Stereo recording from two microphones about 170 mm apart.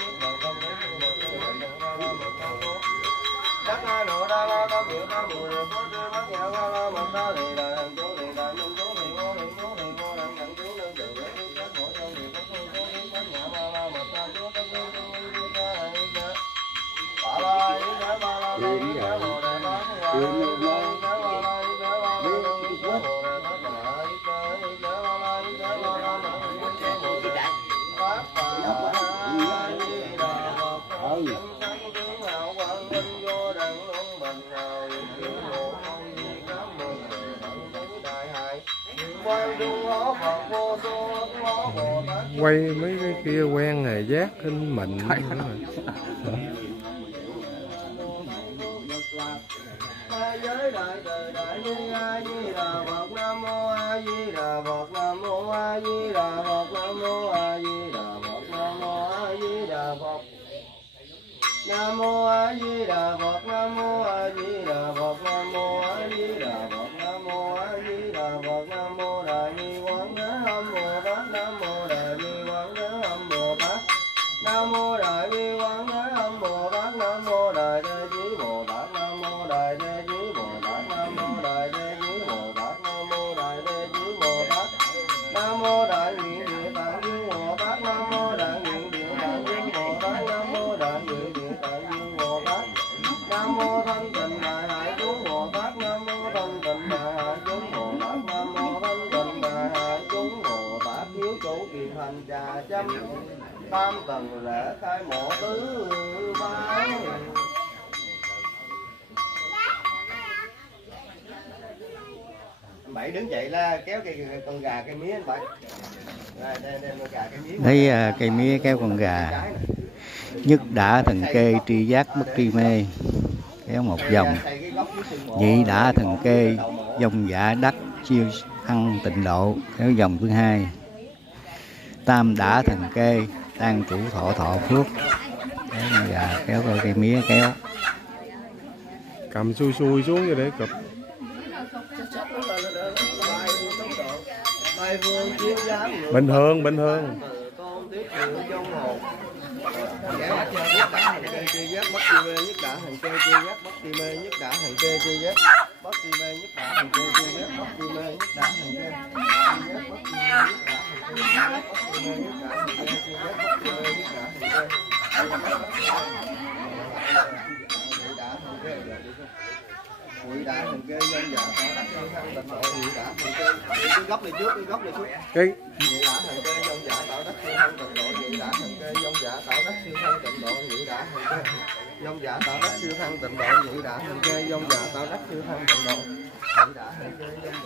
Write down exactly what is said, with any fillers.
Quay mấy cái kia quen rồi, giác hình mịn nữa rồi. Giới đại từ đại ni a di đà Phật, nam mô a di đà Phật, nam mô a di đà Phật, nam mô a di đà Phật, nam mô a di đà Phật, nam mô a di đà Phật, nam mô a di đà Phật, nam mô a di đà Phật, nam mô a di đà Phật, nam mô đại ni quán thế âm Bồ Tát, nam mô đại ni quán thế âm Bồ Tát, nam mô đại ni quán thế âm Bồ Tát, nam mô đại thế chí Bồ Tát, nam mô đại thế chí Bồ Tát, nam mô đại thế chí Bồ Tát, nam mô đại thế chí Bồ Tát, nam mô đại nguyện địa tạng vương Bồ Tát, nam mô đại nguyện địa tạng vương Bồ Tát, nam mô đại nguyện địa tạng vương Bồ Tát, nam mô thanh tịnh đại hải chúng Bồ Tát, nam mô thanh tịnh đại hải chúng Bồ Tát, nam mô thanh tịnh đại hải chúng Bồ Tát, hiếu chủ kiền hành trà chăm tam tầng lễ khai mộ tứ bái. Bảy đứng dậy là kéo cây con gà cây mía anh Bảy. Đây, đây, đây, con gà cây mía. Thấy à, cây mía kéo con gà. Nhất đã thần kê tri giác bất tri mê. Kéo một vòng. Nhị đã thần kê dòng dạ đắc siêu hăng tịnh độ. Kéo vòng thứ hai. Tam đã thần kê tan chủ thọ thọ phước. Kéo con gà kéo cây mía kéo. Cầm xui xui xuống cho để cụp. Bình thường, bình thường. Cái góc này trước, cái góc này trước. Cái nhị đã thần kê dòng dạ tạo đất siêu thân tịnh độ, nhị đã thần kê dòng dạ tạo đất siêu thân tịnh độ, nhị đã thần kê dòng dạ tạo đất siêu thân tịnh độ, nhị đã thần kê dòng dạ tạo đất siêu thân tịnh độ, nhị đã thần kê dòng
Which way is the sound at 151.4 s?
Centre (ahead or behind).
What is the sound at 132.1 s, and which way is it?
Speech, centre (ahead or behind).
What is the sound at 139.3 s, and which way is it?
Speech, 5° left (ahead or behind).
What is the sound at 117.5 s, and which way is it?
Speech, centre (ahead or behind).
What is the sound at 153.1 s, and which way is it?
A man's voice, 10° left (ahead or behind).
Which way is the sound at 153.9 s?
Centre (ahead or behind).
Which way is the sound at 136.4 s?
Centre (ahead or behind).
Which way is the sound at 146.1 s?
10° left (ahead or behind).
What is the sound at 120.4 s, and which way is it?
Speech, centre (ahead or behind).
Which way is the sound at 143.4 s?
20° right (ahead or behind).